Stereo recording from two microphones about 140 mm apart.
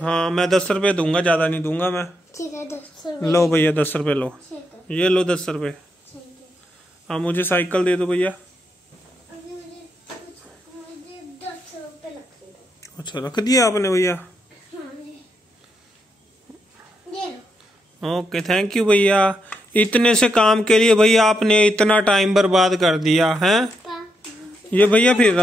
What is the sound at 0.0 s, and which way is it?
A man's voice, 5° left (ahead or behind).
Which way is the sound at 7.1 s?
10° left (ahead or behind).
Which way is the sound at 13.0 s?
35° left (ahead or behind).